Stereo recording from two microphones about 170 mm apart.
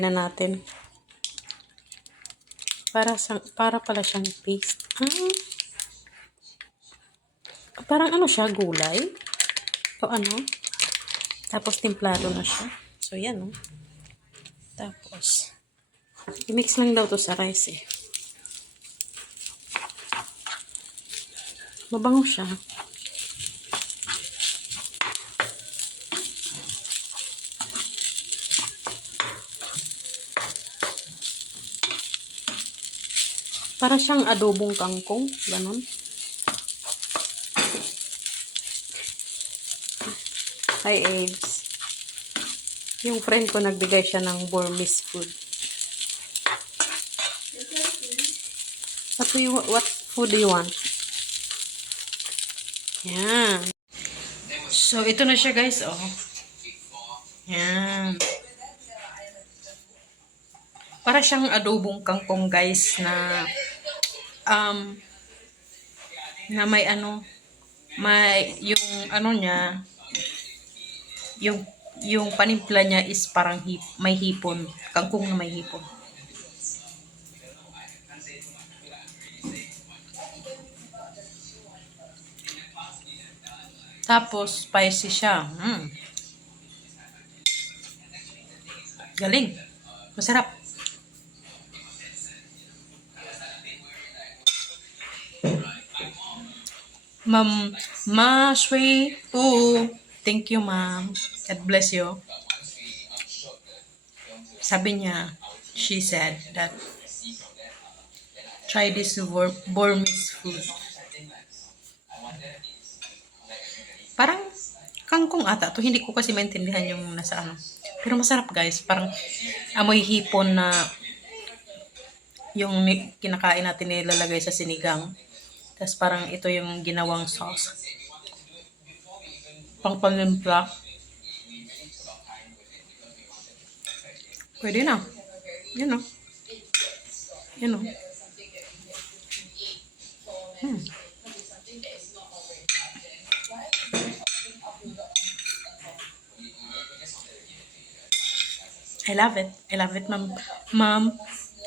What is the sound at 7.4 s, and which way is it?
Speech, 25° left (ahead or behind).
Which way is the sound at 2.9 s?
20° left (ahead or behind).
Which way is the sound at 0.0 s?
20° left (ahead or behind).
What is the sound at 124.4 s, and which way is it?
Speech, centre (ahead or behind).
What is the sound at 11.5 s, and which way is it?
Speech, 15° left (ahead or behind).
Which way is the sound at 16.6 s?
15° left (ahead or behind).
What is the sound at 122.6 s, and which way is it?
Speech, centre (ahead or behind).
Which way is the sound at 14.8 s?
Centre (ahead or behind).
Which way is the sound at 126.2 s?
Centre (ahead or behind).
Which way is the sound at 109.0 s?
Centre (ahead or behind).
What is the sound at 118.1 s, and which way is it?
Speech, centre (ahead or behind).